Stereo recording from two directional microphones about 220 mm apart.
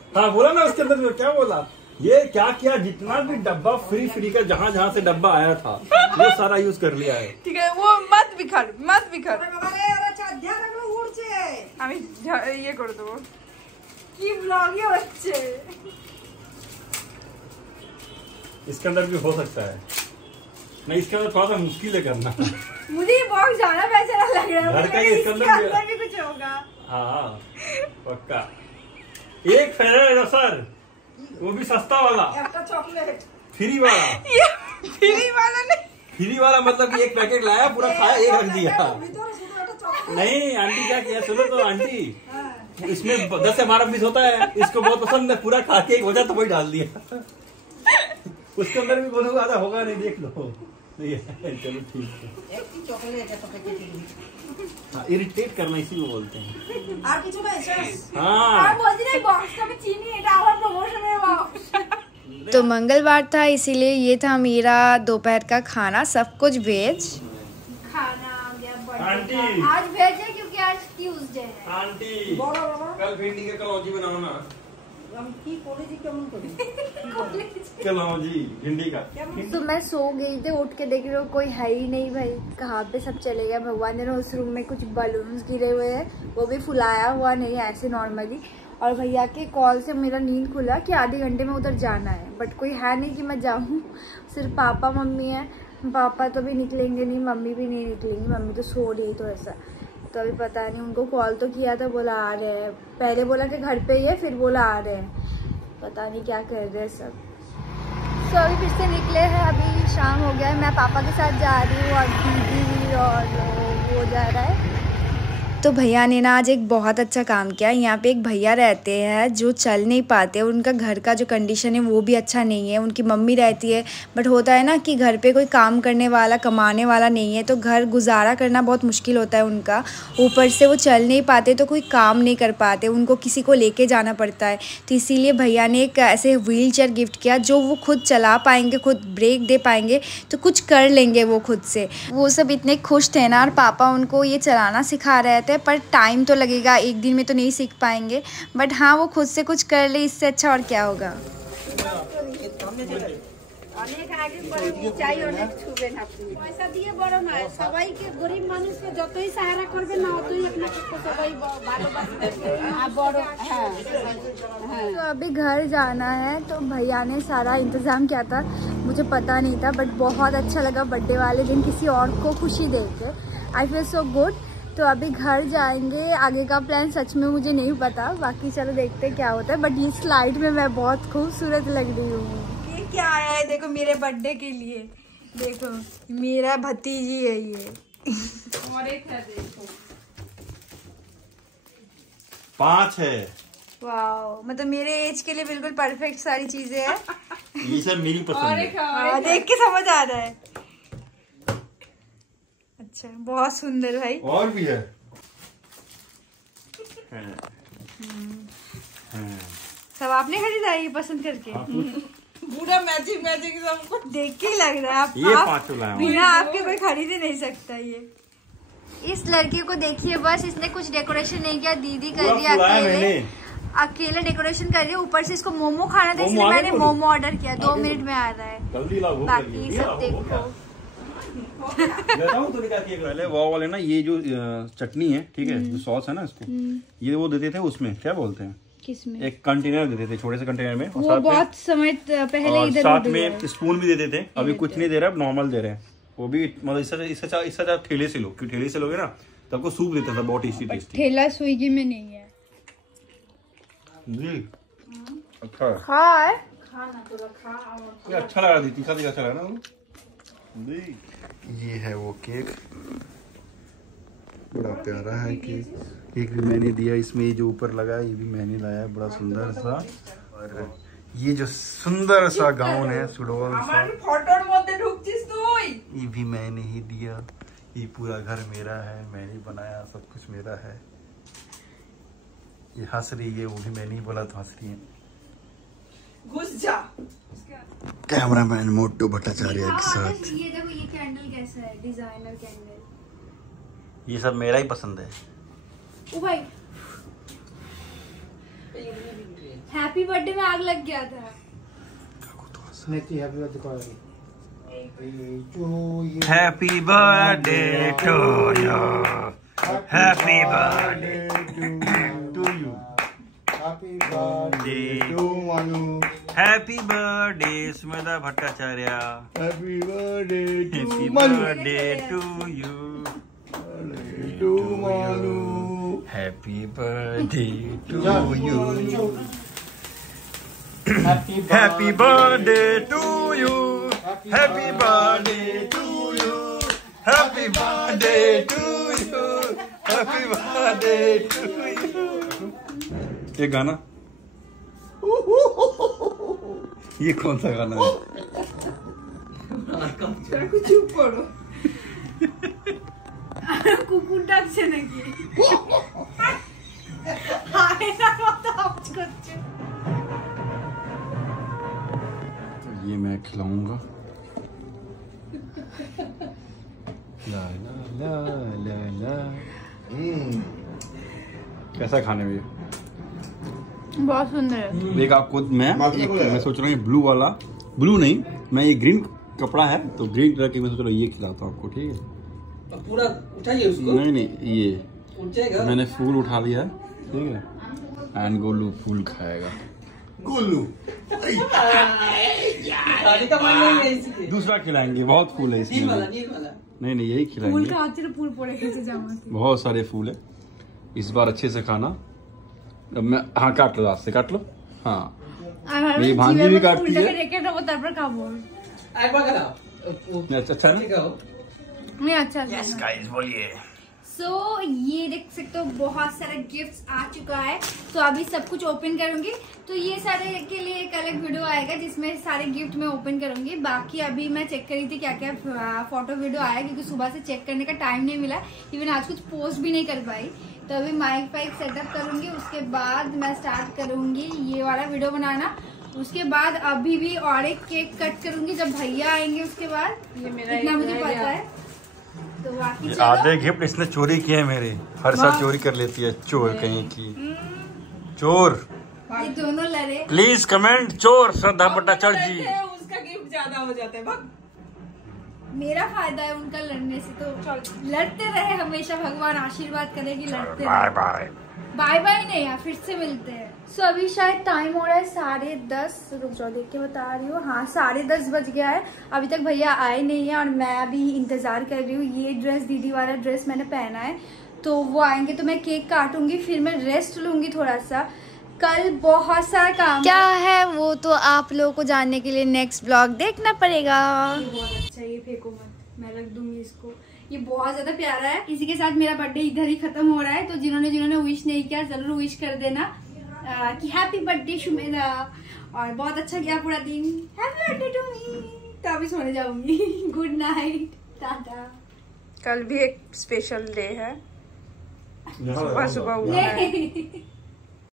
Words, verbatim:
हाँ बोला ना उसके अंदर में क्या बोला, ये क्या किया, जितना भी डब्बा फ्री फ्री का जहाँ जहाँ से डब्बा आया था वो सारा यूज कर लिया है। ठीक है वो मत बिखर मत बिखर, আমি ইয়ে করে দেবো। কি ব্লগই হচ্ছে, इसके अंदर भी हो सकता है, नहीं इसके अंदर थोड़ा सा मुश्किल है करना। मुझे ये बॉक्स ज्यादा बेचारा लग रहा है, घर का इसके अंदर भी कुछ होगा। हाँ पक्का, एक फेरेरो सर, वो भी सस्ता वाला, चॉकलेट फ्री वाला। ये फ्री वाला नहीं, फ्री वाला मतलब एक पैकेट लाया पूरा खाया एक रख दिया। नहीं आंटी क्या किया सुनो तो, आंटी इसमें दस से बारह पीस होता है, इसको बहुत पसंद है, पूरा खा के एक वजह तो वही डाल दिया। उसके अंदर भी बोलो आधा होगा नहीं, देख लो। चलो ठीक है, हाँ इरिटेट करना इसी को बोलते हैं। हाँ तो मंगलवार था इसीलिए ये था मेरा दोपहर का खाना, सब कुछ वेज खाना। आंटी आज वेज है क्योंकि आज ट्यूसडे है। आंटी कल भिंडी का कलौजी बनाओ ना। कलौजी भिंडी का। तो मैं सो गई थी, उठ के देख रही हूँ कोई है ही नहीं भाई, कहाँ पे सब चले गए भगवान ने। उस रूम में कुछ बलून्स गिरे हुए हैं, वो भी फुलाया हुआ नहीं है, ऐसे नॉर्मली। और भैया के कॉल से मेरा नींद खुला कि आधे घंटे में उधर जाना है, बट कोई है नहीं कि मैं जाऊँ, सिर्फ पापा मम्मी है। पापा तो भी निकलेंगे नहीं, मम्मी भी नहीं निकलेंगी, मम्मी तो सो रही। तो ऐसा तो अभी पता नहीं, उनको कॉल तो किया था, बोला आ रहे हैं, पहले बोला कि घर पे ही है, फिर बोला आ रहे हैं, पता नहीं क्या कर रहे हैं सब। तो अभी फिर से निकले हैं, अभी शाम हो गया है, मैं पापा के साथ जा रही हूँ और दीदी और वो जा रहा है। तो भैया ने ना आज एक बहुत अच्छा काम किया। यहाँ पे एक भैया रहते हैं जो चल नहीं पाते, उनका घर का जो कंडीशन है वो भी अच्छा नहीं है। उनकी मम्मी रहती है, बट होता है ना कि घर पे कोई काम करने वाला कमाने वाला नहीं है, तो घर गुजारा करना बहुत मुश्किल होता है उनका। ऊपर से वो चल नहीं पाते तो कोई काम नहीं कर पाते, उनको किसी को लेके जाना पड़ता है। तो इसीलिए भैया ने एक ऐसे व्हील चेयर गिफ्ट किया जो वो खुद चला पाएंगे, खुद ब्रेक दे पाएंगे, तो कुछ कर लेंगे वो खुद से। वो सब इतने खुश थे ना, और पापा उनको ये चलाना सिखा रहे थे, पर टाइम तो लगेगा, एक दिन में तो नहीं सीख पाएंगे, बट हाँ वो खुद से कुछ कर ले, इससे अच्छा और क्या होगा। तो अभी घर जाना है, तो भैया ने सारा इंतजाम किया था, मुझे पता नहीं था, बट बहुत अच्छा लगा बर्थडे वाले दिन किसी और को खुशी देख के। I feel so good. तो अभी घर जाएंगे, आगे का प्लान सच में मुझे नहीं पता, बाकी चलो देखते क्या होता है। बट ये स्लाइड में मैं बहुत खूबसूरत लग रही हूँ। ये क्या आया है देखो मेरे बर्थडे के लिए, देखो मेरा भतीजी है ये। और एक है देखो, पांच है। वाओ, मतलब मेरे एज के लिए बिल्कुल परफेक्ट सारी चीजें हैं। ये सब मेरी पसंद है, देख के समझ आ रहा है। अच्छा बहुत सुंदर भाई। और भी है, है। है। सब आपने खरीदा ये पसंद करके? पूरा मैचिंग मैचिंग सबको देख के लग रहा है आप, ये आप बिना आपके कोई खरीद ही नहीं सकता। ये इस लड़की को देखिए, बस इसने कुछ डेकोरेशन नहीं किया, दीदी कर दिया अकेले अकेले डेकोरेशन कर रही है। ऊपर से इसको मोमो खाना था, इसलिए मैंने मोमो ऑर्डर किया, दो मिनट में आ रहा है। बाकी सब देखो तो पहले वो वाले ना, ये जो चटनी है ठीक है, जो सॉस है ना इसको, ये वो देते थे उसमें, क्या बोलते हैं किसमें, एक कंटेनर देते थे, छोटे से कंटेनर में, और वो बहुत समय पहले इधर साथ में स्पून भी देते थे। अभी कुछ नहीं दे रहा, नॉर्मल दे रहे हैं, वो भी मतलब इससे इससे इससे ठेले से लो, क्योंकि ठेले से लोगे ना तो आपको सूप देता था, बहुत टेस्टी टेस्टी। ठेला स्विगी में नहीं है जी। अच्छा खा खाना तो रखा, अच्छा लगा, दीदी अच्छा लगा ना। ये है वो केक, बड़ा प्यारा है केक। केक भी मैंने दिया, इसमें जो ऊपर लगा ये भी मैंने लाया, बड़ा सुंदर सा। और ये जो सुंदर सा गाउन है सुडोल सा, ये भी मैंने ही दिया। ये पूरा घर मेरा है, मैंने बनाया, सब कुछ मेरा है। ये हंस रही है, वो भी मैंने ही बोला तो हंस रही है। घुस जा। कैमरामैन मोटू भट्टाचार्य के साथ। ये देखो ये कैंडल कैसा है, डिजाइनर कैंडल। ये सब मेरा ही पसंद है। ओ भाई हैप्पी बर्थडे में आग लग गया था। Happy birthday to you, happy birthday to you, happy birthday to Manu, happy birthday Smita Bhattacharya, happy birthday to birthday to you, to Manu, happy birthday to you, happy birthday to you, happy birthday to you, happy birthday to you, happy birthday to you. ये गाना, ये कौन सा गाना है? चुप करो। कुकुर डाकছে নাকি? আরে না মত আওয়াজ করছে। ये मैं खिलाऊंगा। ला ला ला ला ला। हम्म कैसा खाने में? बहुत सुंदर है। एक आपको मैं एक मैं सोच रहा हूँ ये ब्लू वाला, ब्लू नहीं, मैं ये ग्रीन कपड़ा है तो ग्रीन कलर के मैं सोच रहा हूँ ये खिलाता हूँ आपको, ठीक है? तो पूरा उठाइए उसको। नहीं नहीं ये उठ जाएगा। मैंने फूल उठा लिया, ठीक है? एंड गोलू फूल खाएगा। गोलू दूसरा खिलाएंगे, बहुत फूल है इसमें। नहीं नहीं यही खिलाएंगे। बहुत सारे फूल है इस बार, अच्छे से खाना। अब मैं हाँ काट लो, हाथ से काट लो। हाँ मेरी भांजी भी काटती है। अच्छा नहीं अच्छा यस गाइस बोलिए। सो so, ये देख सकते हो बहुत सारे गिफ्ट्स आ चुका है, तो अभी सब कुछ ओपन करूंगी। तो ये सारे के लिए एक अलग वीडियो आएगा जिसमें सारे गिफ्ट मैं ओपन करूंगी। बाकी अभी मैं चेक करी थी क्या क्या फोटो वीडियो आया, क्योंकि सुबह से चेक करने का टाइम नहीं मिला, इवन आज कुछ पोस्ट भी नहीं कर पाई। तो अभी माइक फाइक सेटअप करूंगी, उसके बाद मैं स्टार्ट करूंगी ये वाला वीडियो बनाना। उसके बाद अभी भी और एक केक कट करूंगी जब भैया आएंगे, उसके बाद ये मेरा इतना मुझे पता है। तो बाकी आधे गिफ्ट इसने चोरी किए हैं मेरे, हर साल चोरी कर लेती है, चोर कहीं की चोर। ये दोनों लड़े। प्लीज कमेंट चोर श्रद्धा भट्टाचार्य जी। उसका गिफ्ट ज्यादा हो जाता है, भाग। मेरा फायदा है उनका लड़ने से, तो लड़ते रहे हमेशा, भगवान आशीर्वाद करे कि लड़ते रहे। बाय बाय बाय बाय नहीं यार, फिर से मिलते हैं। सो so, अभी शायद टाइम हो रहा है साढ़े दस, रुक जाओ देख के बता रही हूँ। हाँ साढ़े दस बज गया है, अभी तक भैया आए नहीं है और मैं अभी इंतजार कर रही हूँ। ये ड्रेस दीदी वाला ड्रेस मैंने पहना है, तो वो आएंगे तो मैं केक काटूंगी, फिर मैं रेस्ट लूंगी थोड़ा सा। कल बहुत सारा काम क्या है वो तो आप लोगों को जानने के लिए नेक्स्ट ब्लॉग देखना पड़ेगा। बहुत अच्छा, ये फेंको मत, मैं रख दूंगी इसको। ये बहुत ज्यादा प्यारा है। इसी के साथ मेरा बर्थडे इधर ही खत्म हो रहा है, तो जिन्होंने जिन्होंने विश नहीं किया जरूर विश कर देना आ, कि हैप्पी बर्थडे शुमेरा, और बहुत अच्छा गया पूरा दिन। Happy birthday to me. तो अभी सोने जाऊंगी। Good night, Tata. कल भी एक स्पेशल डे है, सुबह सुबह उठना है।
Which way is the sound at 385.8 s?
30° right (ahead or behind).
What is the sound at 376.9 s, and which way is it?
A man's voice, 10° left (ahead or behind).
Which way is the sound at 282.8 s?
10° left (ahead or behind).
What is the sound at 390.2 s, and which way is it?
A man's voice, 10° left (ahead or behind).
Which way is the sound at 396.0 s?
15° left (ahead or behind).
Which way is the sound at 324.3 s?
5° left (ahead or behind).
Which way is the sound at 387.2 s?
15° left (ahead or behind).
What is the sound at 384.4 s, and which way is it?
A man's voice, 30° right (ahead or behind).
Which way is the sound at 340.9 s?
5° left (ahead or behind).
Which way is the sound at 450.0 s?
20° left (ahead or behind).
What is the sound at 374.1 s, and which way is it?
A man's voice, 15° left (ahead or behind).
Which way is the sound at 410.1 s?
30° right (ahead or behind).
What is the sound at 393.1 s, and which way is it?
A woman's voice, 10° left (ahead or behind).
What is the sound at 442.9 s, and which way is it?
A man's voice, 5° left (ahead or behind).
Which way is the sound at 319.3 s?
35° left (ahead or behind).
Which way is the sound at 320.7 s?
5° left (ahead or behind).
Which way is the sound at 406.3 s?
15° left (ahead or behind).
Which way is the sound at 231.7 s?
5° left (ahead or behind).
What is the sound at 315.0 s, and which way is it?
Speech, 35° left (ahead or behind).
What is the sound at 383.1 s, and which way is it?
A man's voice, 10° left (ahead or behind).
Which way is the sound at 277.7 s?
15° left (ahead or behind).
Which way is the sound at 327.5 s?
5° left (ahead or behind).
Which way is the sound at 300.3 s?
Centre (ahead or behind).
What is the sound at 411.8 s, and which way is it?
A woman's voice, 15° left (ahead or behind).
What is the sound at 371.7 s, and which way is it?
Speech, 15° left (ahead or behind).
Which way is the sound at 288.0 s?
15° left (ahead or behind).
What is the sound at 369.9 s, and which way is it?
Speech, 15° left (ahead or behind).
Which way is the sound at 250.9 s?
Centre (ahead or behind).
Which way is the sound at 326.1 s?
Centre (ahead or behind).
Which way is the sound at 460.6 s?
5° right (ahead or behind).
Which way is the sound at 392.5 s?
15° left (ahead or behind).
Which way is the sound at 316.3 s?
10° left (ahead or behind).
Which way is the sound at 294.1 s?
5° left (ahead or behind).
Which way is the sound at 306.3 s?
10° left (ahead or behind).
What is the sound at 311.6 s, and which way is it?
Music, 15° left (ahead or behind).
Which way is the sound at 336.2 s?
15° left (ahead or behind).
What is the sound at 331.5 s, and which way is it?
Music, centre (ahead or behind).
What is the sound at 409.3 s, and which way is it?
Speech, 50° right (ahead or behind).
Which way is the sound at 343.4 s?
Centre (ahead or behind).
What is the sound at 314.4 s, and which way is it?
Mantra, 10° left (ahead or behind).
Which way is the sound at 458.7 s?
Centre (ahead or behind).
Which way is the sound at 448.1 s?
20° left (ahead or behind).